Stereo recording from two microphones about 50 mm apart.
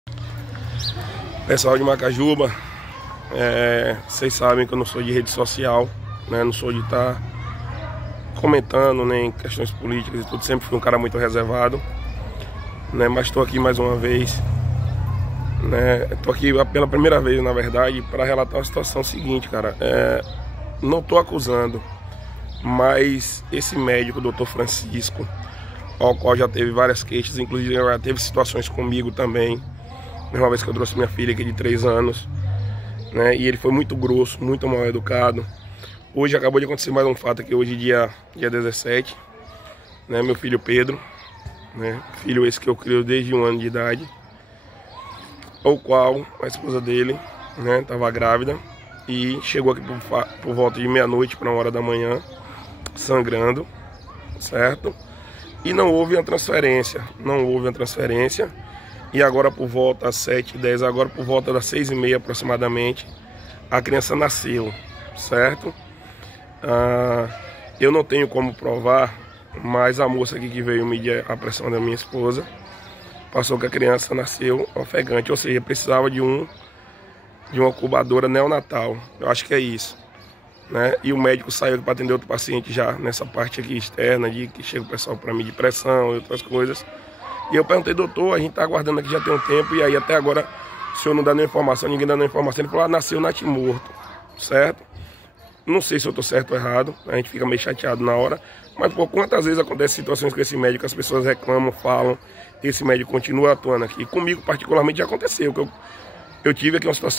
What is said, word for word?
Pessoal de Macajuba, é, vocês sabem que eu não sou de rede social, né? Não sou de estar comentando nem questões políticas e tudo, sempre fui um cara muito reservado, né? Mas estou aqui mais uma vez, né? Estou aqui pela primeira vez, na verdade, para relatar a situação seguinte, cara. É, não estou acusando, mas esse médico, o doutor Francisco, ao qual já teve várias queixas, inclusive já teve situações comigo também, uma vez que eu trouxe minha filha aqui de três anos, né? E ele foi muito grosso, muito mal educado. Hoje acabou de acontecer mais um fato aqui, hoje dia, dia dezessete, né? Meu filho Pedro, né? Filho esse que eu crio desde um ano de idade, o qual a esposa dele, né, estava grávida e chegou aqui por, por volta de meia-noite para uma hora da manhã, sangrando, certo? E não houve a transferência, não houve a transferência. E agora por volta das sete e dez, agora por volta das seis e meia aproximadamente, a criança nasceu, certo? Ah, eu não tenho como provar, mas a moça aqui que veio medir a pressão da minha esposa passou que a criança nasceu ofegante, ou seja, precisava de, um, de uma incubadora neonatal. Eu acho que é isso, né? E o médico saiu para atender outro paciente já nessa parte aqui externa, de que chega o pessoal para medir pressão e outras coisas. E eu perguntei, doutor, a gente está aguardando aqui já tem um tempo, e aí até agora o senhor não dá nenhuma informação, ninguém dá nenhuma informação. Ele falou, ah, nasceu natimorto, certo? Não sei se eu estou certo ou errado, a gente fica meio chateado na hora, mas por quantas vezes acontecem situações com esse médico, as pessoas reclamam, falam, esse médico continua atuando aqui. Comigo particularmente já aconteceu, que eu, eu tive aqui uma situação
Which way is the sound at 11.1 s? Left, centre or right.
Centre.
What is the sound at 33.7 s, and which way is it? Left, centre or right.
Speech, left.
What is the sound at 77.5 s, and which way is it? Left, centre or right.
Speech, left.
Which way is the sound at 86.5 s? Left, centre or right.
Centre.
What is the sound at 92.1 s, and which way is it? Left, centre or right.
Speech, left.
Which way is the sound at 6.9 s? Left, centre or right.
Centre.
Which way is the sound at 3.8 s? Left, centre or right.
Left.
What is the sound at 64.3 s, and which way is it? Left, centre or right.
Speech, left.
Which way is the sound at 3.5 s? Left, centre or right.
Centre.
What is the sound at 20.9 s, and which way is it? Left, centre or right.
Speech, left.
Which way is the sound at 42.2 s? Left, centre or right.
Left.